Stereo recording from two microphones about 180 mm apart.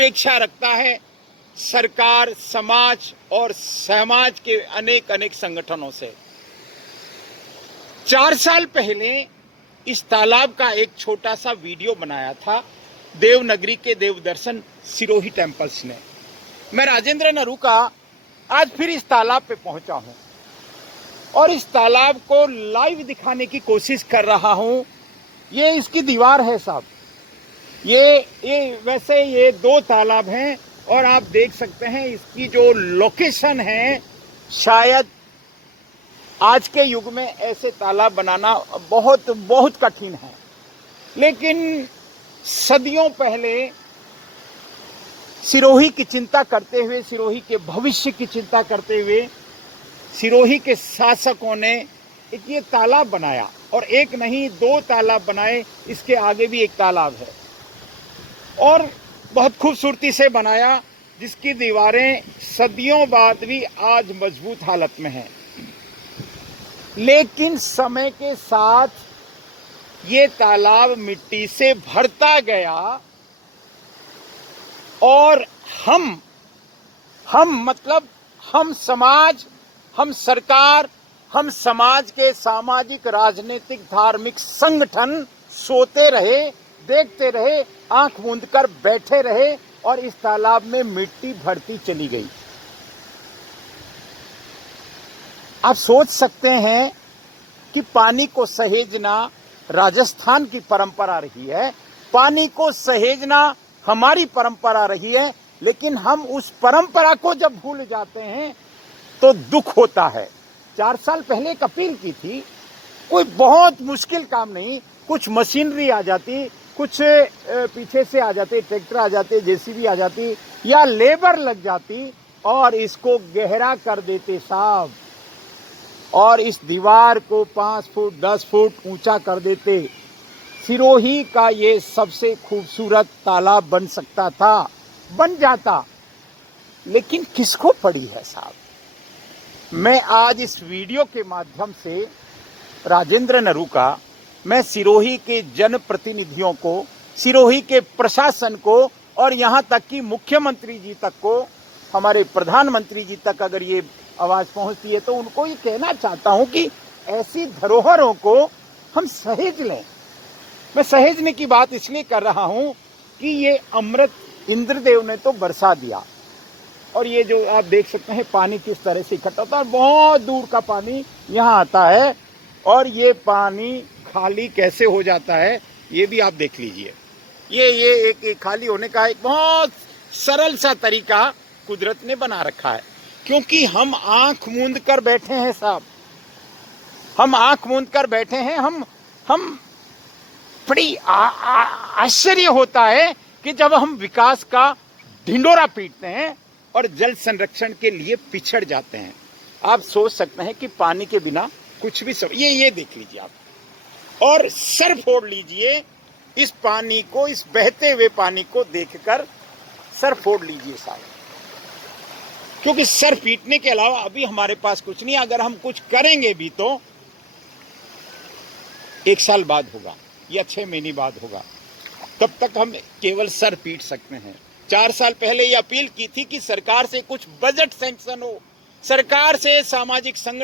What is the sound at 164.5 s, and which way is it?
Speech, 20° right (ahead or behind).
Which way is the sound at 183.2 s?
50° right (ahead or behind).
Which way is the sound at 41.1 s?
40° right (ahead or behind).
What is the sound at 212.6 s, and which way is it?
Speech, 45° right (ahead or behind).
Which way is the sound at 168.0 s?
35° right (ahead or behind).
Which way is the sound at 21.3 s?
30° right (ahead or behind).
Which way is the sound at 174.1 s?
45° right (ahead or behind).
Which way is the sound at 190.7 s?
Centre (ahead or behind).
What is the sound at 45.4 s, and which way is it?
Speech, 20° right (ahead or behind).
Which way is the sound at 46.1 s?
15° right (ahead or behind).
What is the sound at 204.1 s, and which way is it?
Speech, 40° right (ahead or behind).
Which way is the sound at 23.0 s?
45° right (ahead or behind).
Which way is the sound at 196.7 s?
40° right (ahead or behind).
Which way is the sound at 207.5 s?
20° right (ahead or behind).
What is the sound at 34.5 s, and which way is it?
Speech, 15° right (ahead or behind).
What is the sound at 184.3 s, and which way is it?
Speech, 60° right (ahead or behind).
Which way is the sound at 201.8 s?
65° right (ahead or behind).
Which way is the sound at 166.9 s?
35° right (ahead or behind).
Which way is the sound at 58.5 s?
45° right (ahead or behind).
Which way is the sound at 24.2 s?
30° right (ahead or behind).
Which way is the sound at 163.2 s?
45° right (ahead or behind).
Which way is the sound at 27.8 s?
25° right (ahead or behind).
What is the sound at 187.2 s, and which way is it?
A woman's voice, 5° left (ahead or behind).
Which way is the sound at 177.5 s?
25° right (ahead or behind).